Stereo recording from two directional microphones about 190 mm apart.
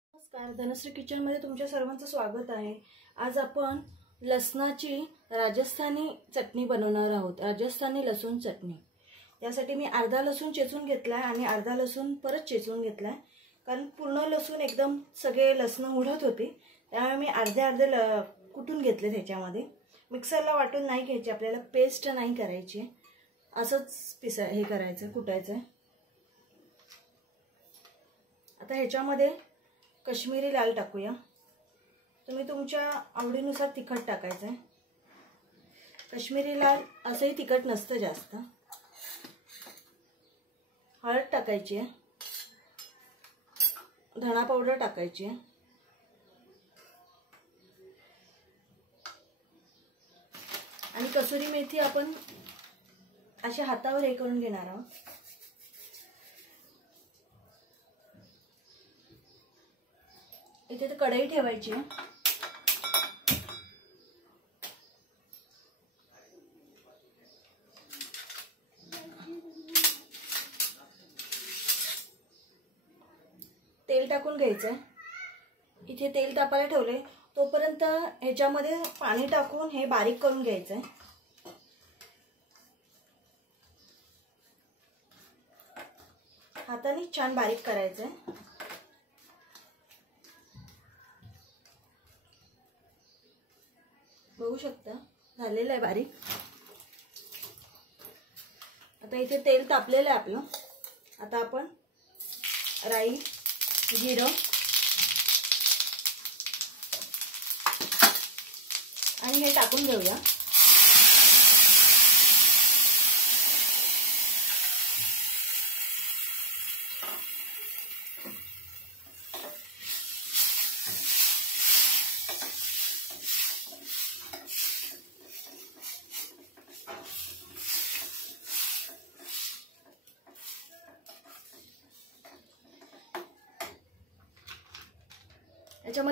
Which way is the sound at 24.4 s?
45° right (ahead or behind).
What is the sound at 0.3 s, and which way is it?
A woman's voice, 35° right (ahead or behind).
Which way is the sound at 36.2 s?
35° right (ahead or behind).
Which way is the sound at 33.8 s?
35° right (ahead or behind).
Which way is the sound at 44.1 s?
30° right (ahead or behind).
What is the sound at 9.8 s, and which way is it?
A woman's voice, 35° right (ahead or behind).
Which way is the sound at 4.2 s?
30° right (ahead or behind).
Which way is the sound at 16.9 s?
35° right (ahead or behind).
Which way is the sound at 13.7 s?
35° right (ahead or behind).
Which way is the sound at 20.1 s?
35° right (ahead or behind).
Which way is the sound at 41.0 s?
35° right (ahead or behind).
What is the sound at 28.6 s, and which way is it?
Speech, 40° right (ahead or behind).